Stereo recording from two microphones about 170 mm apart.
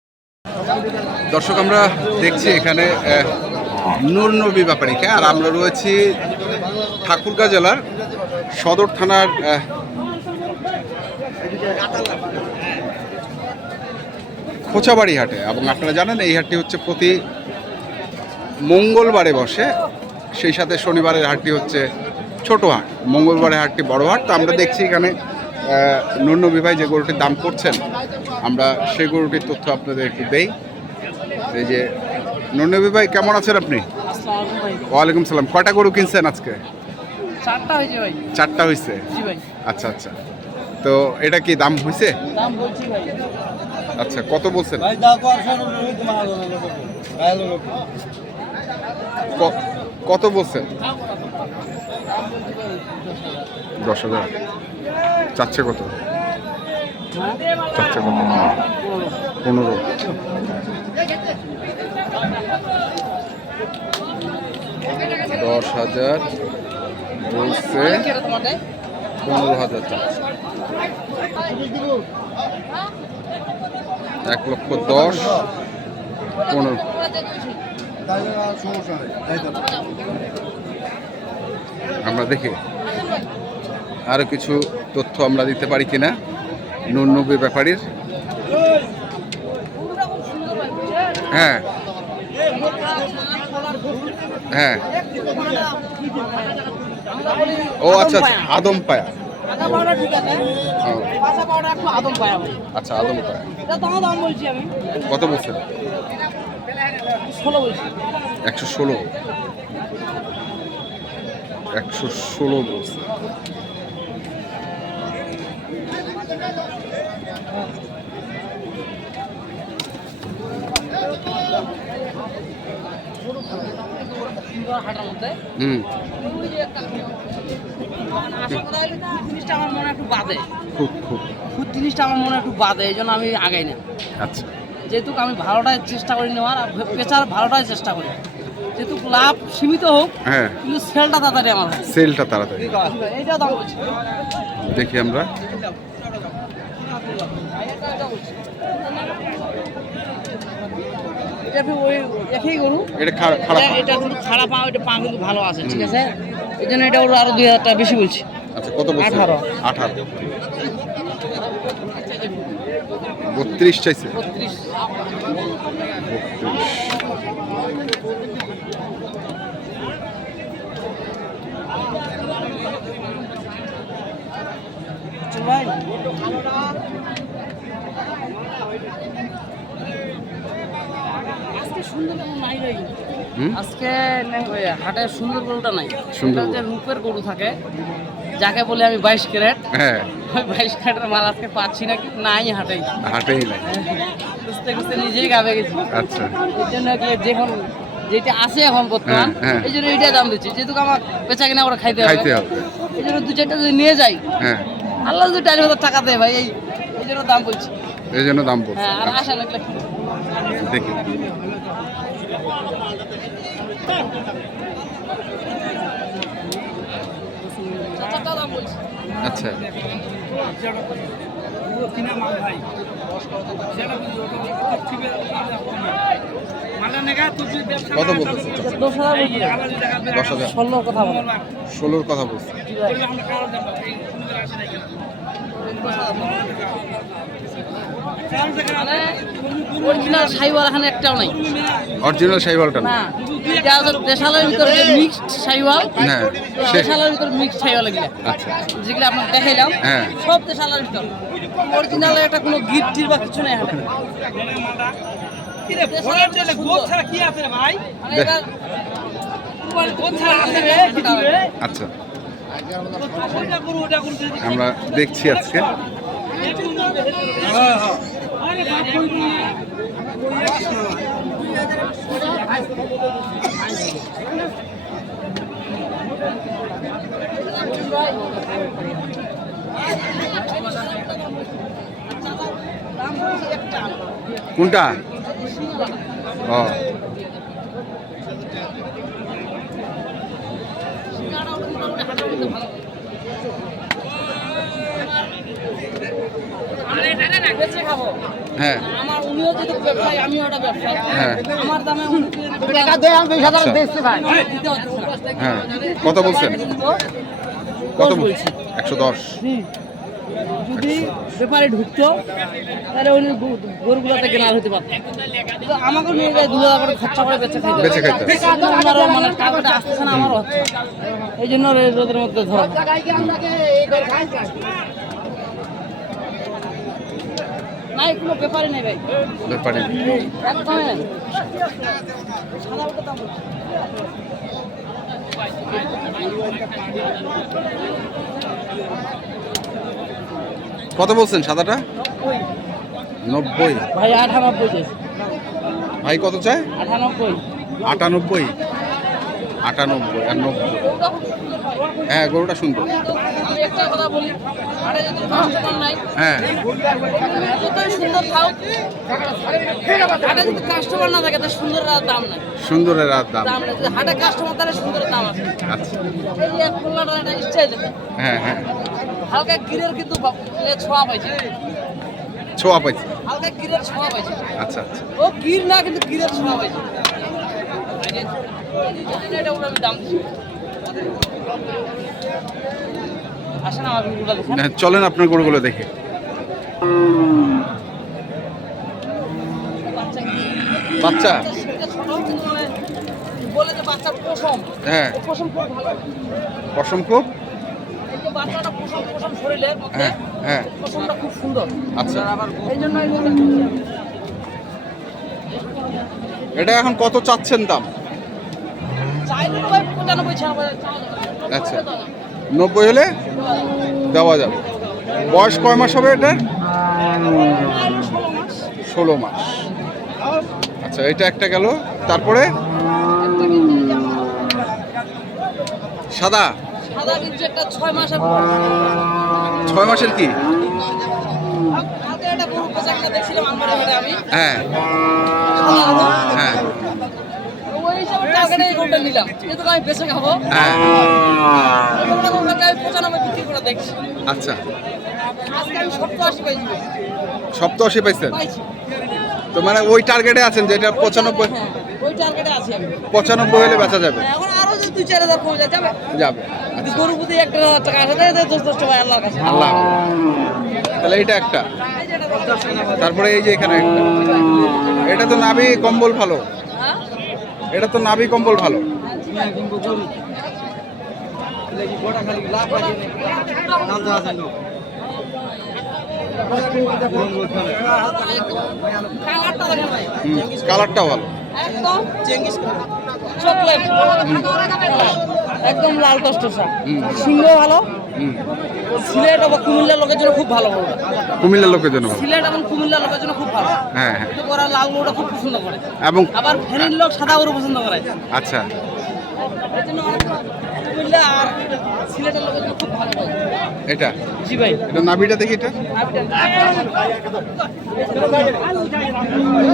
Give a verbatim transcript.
দর্শক আমরা দেখছি এখানে নূর নবী ব্যাপারীকে, আর আমরা রয়েছি ঠাকুরগাঁ জেলার সদর থানার খোঁচাবাড়ি হাটে। এবং আপনারা জানেন এই হাটটি হচ্ছে প্রতি মঙ্গলবারে বসে, সেই সাথে শনিবারের হাটটি হচ্ছে ছোট হাট, মঙ্গলবারের হাটটি বড় হাট। তো আমরা দেখছি এখানে নূর নবী ভাই যে গরুটির দাম করছেন, আমরা সেই গরুটির তথ্য আপনাদের একটু দেই। এই যে নূর নবী ভাই, কেমন আছেন আপনি? ওয়ালাইকুম সালাম। কয়টা গরু কিনছেন আজকে? চারটা হয়েছে ভাই। চারটা হয়েছে? আচ্ছা আচ্ছা। তো এটা কি দাম হয়েছে? আচ্ছা, কত বলছেন? কত বলছেন? দশ হাজার চাচ্ছে। কত চাচ্ছে? কত? পনেরো। দশ হাজার বলছে, পনেরো হাজার চাচ্ছে। এক লক্ষ দশ, পনেরো। আমরা দেখি আরো কিছু তথ্য আমরা দিতে পারি কিনা নূর নবী ব্যাপারীর। হ্যাঁ হ্যাঁ, ও আচ্ছা আচ্ছা, আদম পায়া। আচ্ছা, আদম পায়া। কত বলছেন? একশো ষোলো। একশো ষোলো বলছে। হুম, জিনিসটা আমার মনে একটু বাদে, খুব খুব খুব জিনিসটা আমার মনে একটু বাদে, এই জন্য আমি আগাই না। আচ্ছা, যেহেতু আমি ভালোটাই চেষ্টা করি নেওয়ার, পেঁচার ভালোটাই চেষ্টা করি, যেহেতু লাভ সীমিত হোক, হ্যাঁ, কিন্তু সেলটা তাড়াতাড়ি আমার হয়। সেলটা তাড়াতাড়ি। এইটাও দাম বলছি, দেখি আমরা। এটা খারাপ পা, এটা পা কিন্তু ভালো আছে, ঠিক আছে, এই জন্য এটা ওর আরো দুই হাজার টাকা বেশি বলছি। আচ্ছা, কত? আঠারো। আঠারো। বত্রিশ চাইছে। বত্রিশ। ভাই আজকে হাটের সুন্দর গরুটা নাই, সুন্দর যে রূপের গরু থাকে যাকে বলে আমি বাইশ ক্যারেট, হ্যাঁ, বাইশ ক্যারেটের মাল আজকে পাচ্ছি না, নাই হাটেই, হাটেই নাই, খুঁজতে খুঁজতে নিজেই গাবে গেছি। আচ্ছা, এই জন্য যখন যেটা আছে এখন বর্তমান, এই জন্য এইটাই দাম দিচ্ছি, যেহেতু আমার বেচা কিনা করে খাইতে হবে, এই জন্য দু চারটা যদি নিয়ে যাই, হ্যাঁ, আল্লাহ যদি টাইম হাজার টাকা দেয় ভাই, এই এই জন্য দাম বলছি, এই জন্য দাম বলছি। হ্যাঁ, আর আশা লাগলে দেখি। আচ্ছা, কত বলতেছে? দশ হাজার। ষোলোর কথা বল, ষোলোর কথা বলছে। অরিজিনাল শাহিওয়াল এখানে একটাও নাই। অরিজিনাল শাহিওয়ালটা না, এটা আছে দেশালের ভিতরে যে মিক্সড শাহিওয়াল, হ্যাঁ, দেশালের ভিতরে মিক্সড শাহিওয়াল এগুলা। আচ্ছা, যেগুলো আপনাকে দেখাইলাম, হ্যাঁ, সব দেশালের ভিতরে। অরিজিনাল এটা কোনো গিফটির বা কিছু নাই এখানে। কি রে ভোরের জেলে গোছ ছাড়া কি আছে রে ভাই? আরে এটা কুরবানি গোছ ছাড়া আছে রে কিছু রে। আচ্ছা। আমরা দেখছি আজকে কোনটা ও হ্যাঁ আমার উনিও যদি ব্যবসায়ী আমি ওটা ব্যবসায়ী হ্যাঁ আমার দামে টাকা দেই আমি বিশ হাজার বেচতে ভাই হ্যাঁ কত বলছেন কত বলছেন একশো দশ যদি ব্যাপারে ঢুকতো তাহলে উনি গরুগুলোতে কেনার হতে পারত তো আমাকে নিয়ে যায় দুই হাজার করে খরচা করে বেচে খাইতে বেচে খাইতে আমার মানে টাকাটা আসছে না আমার হচ্ছে এই জন্য রোদের মধ্যে ধরা নাই কোনো ব্যাপারই নেই ভাই ব্যাপারই একদম সাদা ওটা দাম কত বলছেন সাদাটা নব্বই ভাই আটানব্বই ভাই কত চায় আটানব্বই আটানব্বই আটানব্বই আর নব্বই হ্যাঁ গরুটা সুন্দর একটা কথা বলি আরে যদি কাস্টমার নাই হ্যাঁ যতই সুন্দর থাক আরে যদি কাস্টমার না থাকে তো সুন্দরের দাম নাই সুন্দরের দাম দাম নাই যদি হাটে কাস্টমার তাহলে সুন্দরের দাম আছে আচ্ছা এই যে খুলনাটা একটা স্টাইল হ্যাঁ হ্যাঁ হালকা গিরের কিন্তু ছোঁয়া পাইছে ছোঁয়া পাইছে হালকা গিরের ছোঁয়া পাইছে আচ্ছা আচ্ছা ও গির না কিন্তু গিরের ছোঁয়া পাইছে এটা ওটা দাম আসেন আমার গরুগুলো দেখেন না চলেন আপনার গরুগুলো দেখে বাচ্চা বলে যে বাচ্চা পশম হ্যাঁ পশম খুব ভালো পশম খুব এই যে বাচ্চাটা পশম পশম শরীরের মধ্যে হ্যাঁ হ্যাঁ পশমটা খুব সুন্দর আচ্ছা এইজন্য এটা এখন কত চাচ্ছেন দাম চাইলে ভাই পঁচানব্বই আচ্ছা নব্বই হলে দেওয়া যাবে বয়স কয় মাস হবে এটার ষোলো মাস আচ্ছা এটা একটা গেল তারপরে সাদা সাদা কিন্তু একটা ছয় মাসের ছয় মাসের কি এটা গরু পোশাকটা দেখছিলাম আমার ঘরে আমি হ্যাঁ হ্যাঁ ওই সব টাকাটাই গরুটা নিলাম কিন্তু আমি বেঁচে খাবো হ্যাঁ গরুটা আমি পঁচানব্বই বিক্রি করে দেখছি আচ্ছা আজকে আমি সপ্তাশি পাইছি সপ্তাশি পাইছেন তো মানে ওই টার্গেটে আছেন যেটা পঁচানব্বই ওই টার্গেটে আছি আমি পঁচানব্বই হলে বেচা যাবে এখন আরো যদি দুই চার হাজার কমে যায় যাবে যাবে যদি গরু প্রতি এক হাজার টাকা আসে তাহলে দশ দশ টাকা আল্লাহর কাছে আল্লাহ তাহলে এটা একটা তারপরে এই যে এখানে একটা এটা তো নাভি কম্বল ভালো হ্যাঁ এটা তো নাভি কম্বল ভালো কালারটা ভালো একদম চেঙ্গিস চকলেট একদম লাল টসটসা সিংহ ভালো সিলেট বা কুমিল্লার লোকের জন্য খুব ভালো গরুটা কুমিল্লার লোকের জন্য সিলেট এবং কুমিল্লার লোকের জন্য খুব ভালো হ্যাঁ হ্যাঁ ওরা লাল গরুটা খুব পছন্দ করে এবং আবার ফেনীর লোক সাদা গরু পছন্দ করে আচ্ছা এর জন্য কুমিল্লা আর সিলেটের লোকের জন্য খুব ভালো এটা জি ভাই এটা নাভিটা দেখি এটা নাভিটা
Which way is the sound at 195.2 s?
Centre (ahead or behind).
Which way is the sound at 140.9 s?
20° left (ahead or behind).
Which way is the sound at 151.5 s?
55° left (ahead or behind).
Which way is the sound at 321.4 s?
30° right (ahead or behind).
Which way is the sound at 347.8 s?
10° left (ahead or behind).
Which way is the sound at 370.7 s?
20° left (ahead or behind).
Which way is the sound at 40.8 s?
Centre (ahead or behind).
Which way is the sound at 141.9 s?
Centre (ahead or behind).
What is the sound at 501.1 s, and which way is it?
Speech, 45° left (ahead or behind).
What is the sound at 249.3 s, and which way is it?
Speech, 30° left (ahead or behind).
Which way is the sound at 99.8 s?
30° right (ahead or behind).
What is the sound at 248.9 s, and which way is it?
Speech, 15° left (ahead or behind).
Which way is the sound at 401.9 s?
5° left (ahead or behind).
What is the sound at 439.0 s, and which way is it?
Music, 25° left (ahead or behind).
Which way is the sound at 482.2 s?
50° left (ahead or behind).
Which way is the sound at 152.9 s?
Centre (ahead or behind).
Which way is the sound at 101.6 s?
25° right (ahead or behind).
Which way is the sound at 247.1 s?
20° left (ahead or behind).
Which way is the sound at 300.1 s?
40° right (ahead or behind).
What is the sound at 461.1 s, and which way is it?
A man's voice, 5° left (ahead or behind).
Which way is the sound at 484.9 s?
50° left (ahead or behind).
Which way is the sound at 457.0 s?
45° left (ahead or behind).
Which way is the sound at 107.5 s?
45° right (ahead or behind).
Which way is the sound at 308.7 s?
5° left (ahead or behind).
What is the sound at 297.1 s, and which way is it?
Chatter, 75° left (ahead or behind).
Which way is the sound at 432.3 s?
25° left (ahead or behind).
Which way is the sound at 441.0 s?
30° left (ahead or behind).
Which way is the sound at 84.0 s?
5° left (ahead or behind).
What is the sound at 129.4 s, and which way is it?
Speech, 60° left (ahead or behind).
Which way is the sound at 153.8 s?
45° left (ahead or behind).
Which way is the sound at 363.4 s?
15° left (ahead or behind).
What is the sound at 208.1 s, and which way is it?
A man's voice, centre (ahead or behind).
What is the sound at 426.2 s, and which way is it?
Speech, centre (ahead or behind).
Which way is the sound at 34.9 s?
5° left (ahead or behind).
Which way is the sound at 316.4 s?
40° right (ahead or behind).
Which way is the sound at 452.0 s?
45° left (ahead or behind).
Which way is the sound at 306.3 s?
20° right (ahead or behind).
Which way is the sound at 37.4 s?
15° left (ahead or behind).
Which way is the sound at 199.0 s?
Centre (ahead or behind).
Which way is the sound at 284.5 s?
10° left (ahead or behind).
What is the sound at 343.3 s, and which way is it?
Speech, centre (ahead or behind).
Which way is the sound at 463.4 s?
10° left (ahead or behind).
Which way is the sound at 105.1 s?
5° left (ahead or behind).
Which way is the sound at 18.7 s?
Centre (ahead or behind).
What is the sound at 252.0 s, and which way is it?
Speech, 25° left (ahead or behind).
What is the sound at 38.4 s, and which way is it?
A man's voice, centre (ahead or behind).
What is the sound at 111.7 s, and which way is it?
A man's voice, 5° left (ahead or behind).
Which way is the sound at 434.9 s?
25° left (ahead or behind).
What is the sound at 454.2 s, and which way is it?
Speech, 40° left (ahead or behind).